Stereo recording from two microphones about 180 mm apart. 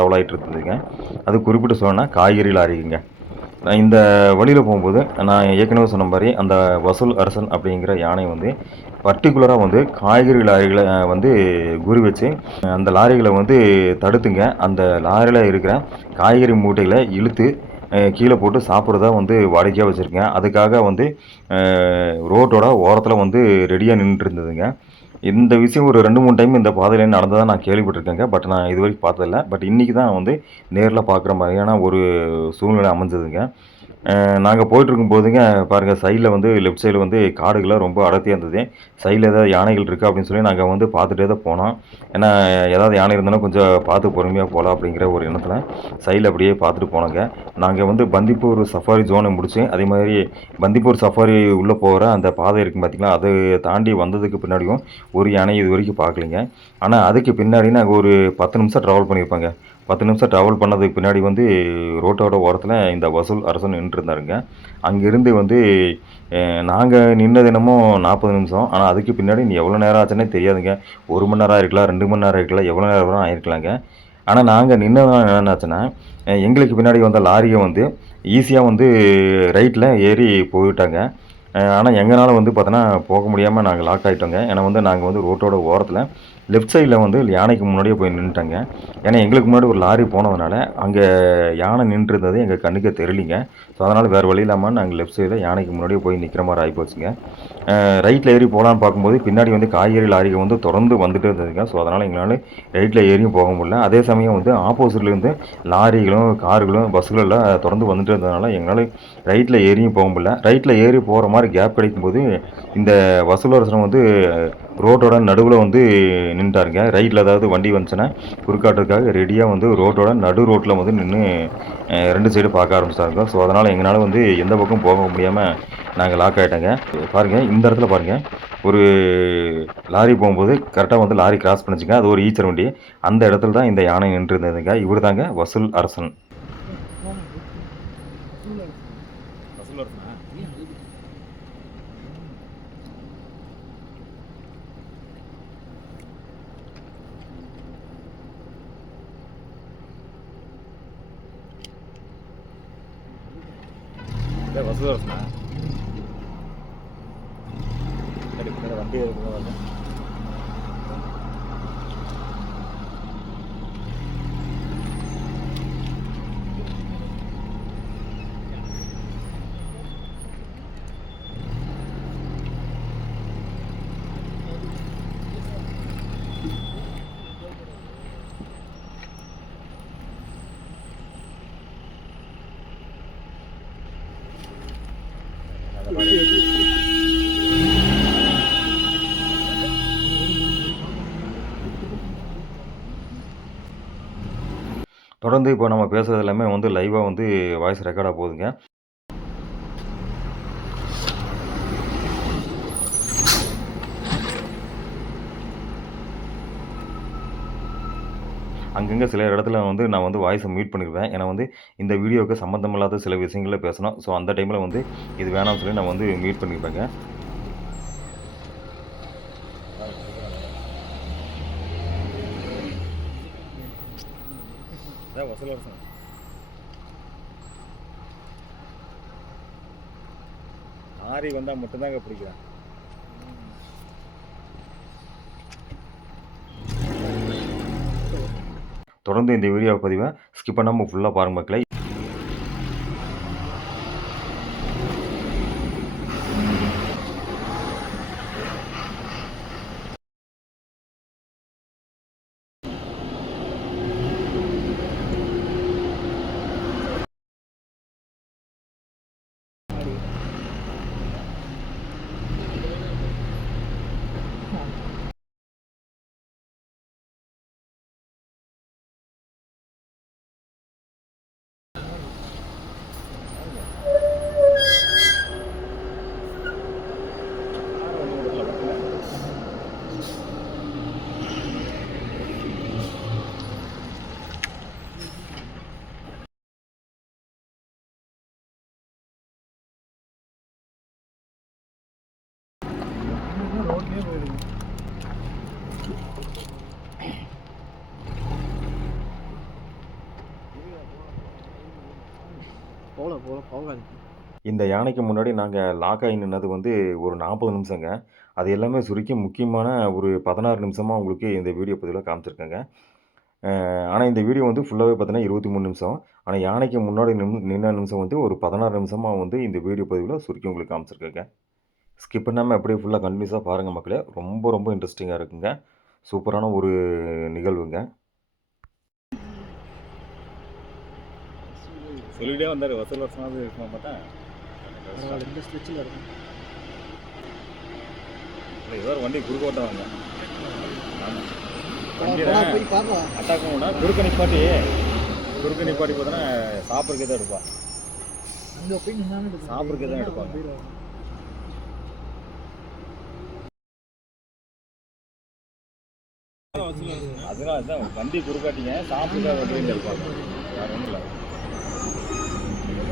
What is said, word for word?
Travel இருந்ததுங்க. அது குறிப்பிட்டு சொல்லணும்னா காய்கறி லாரிங்க. நான் இந்த வழியில் போகும்போது நான் ஏற்கனவே சொன்ன மாதிரி அந்த வசூல் அரசன் அப்படிங்கிற யானை வந்து பர்டிகுலராக வந்து காய்கறி லாரிகளை வந்து குறி வச்சு அந்த லாரிகளை வந்து தடுத்துங்க. அந்த லாரியில் இருக்கிற காய்கறி மூட்டைகளை இழுத்து கீழே போட்டு சாப்பிட்றதா வந்து வாடிக்கையாக வச்சுருக்கேன். அதுக்காக வந்து ரோட்டோட ஓரத்தில் வந்து ரெடியாக நின்றுட்டு இருந்ததுங்க. இந்த விஷயம் ஒரு ரெண்டு மூணு டைம் இந்த பாதையில் நடந்ததாக நான் கேள்விப்பட்டிருக்கேங்க. பட் நான் இது வரைக்கும் பார்த்ததில்ல. பட் இன்றைக்கி தான் வந்து நேரில் பார்க்குற மாதிரியான ஒரு சூழ்நிலை அமைஞ்சதுங்க. நாங்கள் போயிட்டுருக்கும்போதுங்க பாருங்கள், சைடில் வந்து லெஃப்ட் சைடில் வந்து காடுகள்லாம் ரொம்ப அடர்த்தியாக இருந்தது. சைடில் ஏதாவது யானைகள் இருக்குது அப்படின்னு சொல்லி நாங்கள் வந்து பார்த்துட்டே தான் போனோம். ஏன்னா ஏதாவது யானை இருந்தாலும் கொஞ்சம் பார்த்து பொறுமையாக போகலாம் அப்படிங்கிற ஒரு எண்ணத்தில் சைடில் அப்படியே பார்த்துட்டு போனோங்க. நாங்கள் வந்து பந்திப்பூர் சஃபாரி ஜோனை முடிச்சு அதே மாதிரி பந்திப்பூர் சஃபாரி உள்ளே போகிற அந்த பாதை இருக்குது பார்த்திங்களா, அதை தாண்டி வந்ததுக்கு பின்னாடியும் ஒரு யானை இது வரைக்கும் பார்க்கலிங்க. ஆனால் அதுக்கு பின்னாடி நாங்கள் ஒரு பத்து நிமிஷம் ட்ராவல் பண்ணியிருப்பாங்க. பத்து நிமிஷம் ட்ராவல் பண்ணதுக்கு பின்னாடி வந்து ரோட்டோட ஓரத்தில் இந்த வசூல் அரசன் நின்றுருந்தாருங்க. அங்கேருந்து வந்து நாங்கள் நின்னது என்னமோ நாற்பது நிமிஷம். ஆனால் அதுக்கு பின்னாடி நீ எவ்வளோ நேரம் ஆச்சுன்னே தெரியாதுங்க. ஒரு மணி நேரம் ஆகிருக்கலாம், ரெண்டு மணி நேரம் ஆகிருக்கலாம், எவ்வளோ நேரம் வரும் ஆகிருக்கலாங்க. ஆனால் நாங்கள் நின்னதான் என்னென்னாச்சுன்னா எங்களுக்கு பின்னாடி வந்த லாரியை வந்து ஈஸியாக வந்து ரைட்டில் ஏறி போயிட்டாங்க. ஆனால் எங்களால் வந்து பார்த்தோன்னா போக முடியாமல் நாங்கள் லாக் ஆகிட்டோங்க. ஏன்னா வந்து நாங்கள் வந்து ரோட்டோட ஓரத்தில் லெஃப்ட் சைடில் வந்து யானைக்கு முன்னாடியே போய் நின்றுட்டாங்க. ஏன்னா எங்களுக்கு முன்னாடி ஒரு லாரி போனதுனால அங்கே யானை நின்றுருந்தது எங்கள் கண்ணுக்கே தெரியலிங்க. ஸோ அதனால் வேறு வழி இல்லாமல் நாங்கள் லெஃப்ட் சைடில் யானைக்கு முன்னாடியே போய் நிற்கிற மாதிரி ஆகி போச்சுங்க. ரைட்டில் ஏறி போகலான்னு பார்க்கும்போது பின்னாடி வந்து காய்கறி லாரிகள் வந்து தொடர்ந்து வந்துட்டு இருந்ததுங்க. ஸோ அதனால் எங்களால் ரைட்டில் ஏறியும் போக முடியல. அதே சமயம் வந்து ஆப்போசிட்லேருந்து லாரிகளும் கார்களும் பஸ்ஸுகளெல்லாம் தொடர்ந்து வந்துட்டு இருந்ததுனால எங்களால் ரைட்டில் ஏறியும் போக முடியல. ரைட்டில் ஏறி போகிற மாதிரி கேப் கிடைக்கும்போது இந்த வசூலரசனம் வந்து ரோட்டோட நடுவில் வந்து நின்றுட்டாருங்க. ரைட்டில் ஏதாவது வண்டி வந்துச்சுன்னா குறுக்காட்டுறதுக்காக ரெடியாக வந்து ரோட்டோட நடு ரோட்டில் வந்து நின்று ரெண்டு சைடு பார்க்க ஆரம்பிச்சிட்டாங்க. ஸோ அதனால் எங்களால் வந்து எந்த பக்கம் போக முடியாமல் நாங்கள் லாக் ஆகிட்டாங்க. பாருங்கள், இந்த இடத்துல பாருங்கள், ஒரு லாரி போகும்போது கரெக்டாக வந்து லாரி கிராஸ் பண்ணிச்சுங்க. அது ஒரு ஈச்சர் வண்டி. அந்த இடத்துல தான் இந்த யானை நின்று இருந்ததுங்க. இவர் தாங்க வசூல் அரசன். வசூலரசனா வண்டி இருக்கு. தொடர்ந்து இப்போ நம்ம பேசுகிறது எல்லாமே வந்து லைவாக வந்து வாய்ஸ் ரெக்கார்டாக போகுதுங்க. அங்கங்கே சில இடத்துல வந்து நான் வந்து வாய்ஸை மியூட் பண்ணிடுவேன். ஏன்னா வந்து இந்த வீடியோவுக்கு சம்மந்தமில்லாத சில விஷயங்கள பேசணும். ஸோ அந்த டைமில் வந்து இது வேணாம்னு சொல்லி நான் வந்து மியூட் பண்ணியிருப்பேங்க. ஆரி வந்தால் மட்டும்தாங்க பிடிக்கிறேன். தொடர்ந்து இந்த வீடியோ பதிவை ஸ்கிப் பண்ணாமல் ஃபுல்லாக பாருங்க மக்களை. போல போல போகாது. இந்த யானைக்கு முன்னாடி நாங்கள் லாக் ஆகி நின்னது வந்து ஒரு நாற்பது நிமிஷங்க. அது எல்லாமே சுருக்கி முக்கியமான ஒரு பதினாறு நிமிஷமாக உங்களுக்கு இந்த வீடியோ பதிவில் காமிச்சிருக்கேங்க. ஆனால் இந்த வீடியோ வந்து ஃபுல்லாகவே பார்த்தீங்கன்னா இருபத்தி மூணு நிமிஷம். ஆனால் யானைக்கு முன்னாடி நிம் நின்ன நிமிஷம் வந்து ஒரு பதினாறு நிமிஷமாக வந்து இந்த வீடியோ பதிவில் சுருக்கி உங்களுக்கு காமிச்சிருக்கேங்க. ஸ்கிப் பண்ணாமல் அப்படியே ஃபுல்லாக கண்டினியூஸாக பாருங்கள் மக்களே. ரொம்ப ரொம்ப இன்ட்ரெஸ்டிங்காக இருக்குங்க. சூப்பரான ஒரு நிகழ்வுங்க. சொல்லிட்டே வந்தார் வசூல் வருஷமாவது இருக்குமா பார்த்தா ரெண்டு ஸ்ட்ரெச்சில் இருக்கும். ஏதோ ஒரு வண்டி குறுக்க ஓட்டாங்க. வண்டி அட்டாக் பண்ணா குறுக்க நிப்பாட்டி குறுக்க நிப்பாட்டி பார்த்தோன்னா சாப்பிட்றதுக்கே தான் எடுப்பான். சாப்பிட்றதுக்கே தான் எடுப்பாங்க. அதனால தான் வண்டி குறுக்காட்டிங்க சாப்பிட்றதுக்காக வண்டி இருப்பாங்க. வேறு ஒன்றும் இல்லை.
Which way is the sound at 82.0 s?
30° right (ahead or behind).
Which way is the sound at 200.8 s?
25° right (ahead or behind).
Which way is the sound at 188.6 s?
10° right (ahead or behind).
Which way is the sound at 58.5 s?
5° right (ahead or behind).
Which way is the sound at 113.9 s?
5° right (ahead or behind).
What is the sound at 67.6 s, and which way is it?
Speech, 30° right (ahead or behind).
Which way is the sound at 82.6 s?
10° right (ahead or behind).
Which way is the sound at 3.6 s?
5° right (ahead or behind).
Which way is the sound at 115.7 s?
5° right (ahead or behind).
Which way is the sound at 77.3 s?
15° right (ahead or behind).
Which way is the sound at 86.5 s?
5° right (ahead or behind).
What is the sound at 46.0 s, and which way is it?
Speech, 5° right (ahead or behind).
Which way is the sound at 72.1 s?
5° right (ahead or behind).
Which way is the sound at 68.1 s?
5° right (ahead or behind).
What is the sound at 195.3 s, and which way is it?
Speech, 5° right (ahead or behind).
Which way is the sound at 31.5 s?
10° right (ahead or behind).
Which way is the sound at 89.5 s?
15° right (ahead or behind).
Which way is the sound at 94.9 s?
5° right (ahead or behind).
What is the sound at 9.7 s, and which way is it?
Speech, 5° right (ahead or behind).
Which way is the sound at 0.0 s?
5° right (ahead or behind).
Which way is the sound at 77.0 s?
35° right (ahead or behind).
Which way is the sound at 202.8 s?
20° right (ahead or behind).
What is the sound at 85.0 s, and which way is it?
Speech, 20° right (ahead or behind).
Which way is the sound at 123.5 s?
10° right (ahead or behind).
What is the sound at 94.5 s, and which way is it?
Speech, 15° right (ahead or behind).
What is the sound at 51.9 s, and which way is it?
Speech, 10° right (ahead or behind).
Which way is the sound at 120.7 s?
Centre (ahead or behind).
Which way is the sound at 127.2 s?
20° right (ahead or behind).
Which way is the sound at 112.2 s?
5° right (ahead or behind).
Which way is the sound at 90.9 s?
10° right (ahead or behind).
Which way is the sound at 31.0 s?
25° right (ahead or behind).